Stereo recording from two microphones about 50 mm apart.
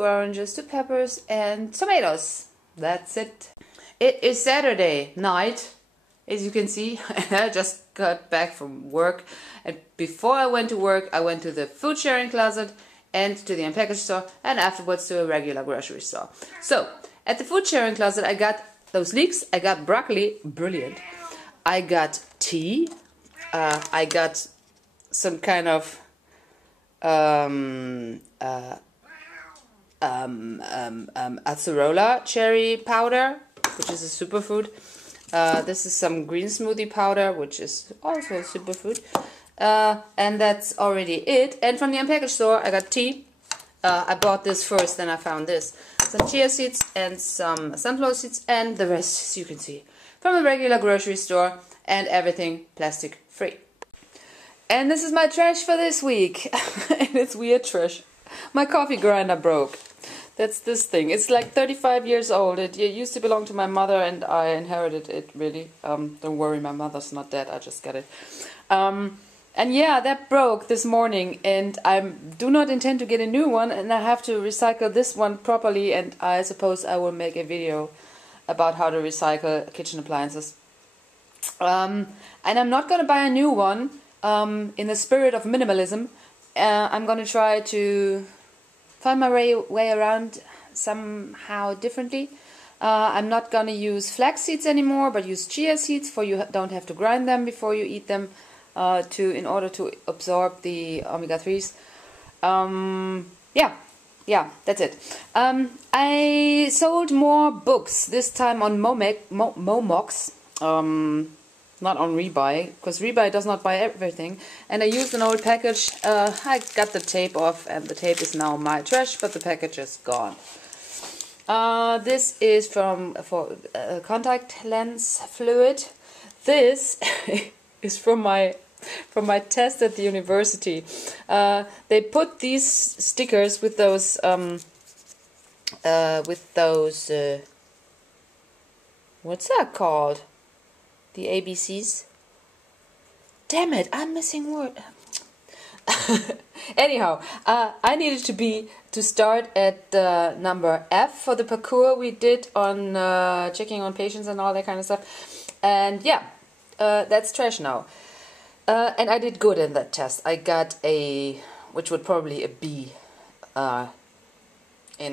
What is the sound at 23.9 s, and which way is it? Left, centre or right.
Speech, centre.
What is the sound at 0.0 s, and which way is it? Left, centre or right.
A woman's voice, right.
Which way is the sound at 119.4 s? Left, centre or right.
Right.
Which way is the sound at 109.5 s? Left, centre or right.
Centre.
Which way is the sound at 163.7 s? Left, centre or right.
Centre.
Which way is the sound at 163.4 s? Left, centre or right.
Right.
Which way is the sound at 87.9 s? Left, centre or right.
Centre.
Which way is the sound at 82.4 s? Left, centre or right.
Right.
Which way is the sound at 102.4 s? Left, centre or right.
Centre.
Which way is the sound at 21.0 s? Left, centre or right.
Centre.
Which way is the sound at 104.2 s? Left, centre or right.
Centre.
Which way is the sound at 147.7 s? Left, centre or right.
Centre.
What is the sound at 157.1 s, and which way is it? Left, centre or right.
Speech, centre.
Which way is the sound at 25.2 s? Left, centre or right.
Centre.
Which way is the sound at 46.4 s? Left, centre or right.
Right.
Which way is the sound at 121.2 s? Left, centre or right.
Centre.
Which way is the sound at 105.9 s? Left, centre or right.
Centre.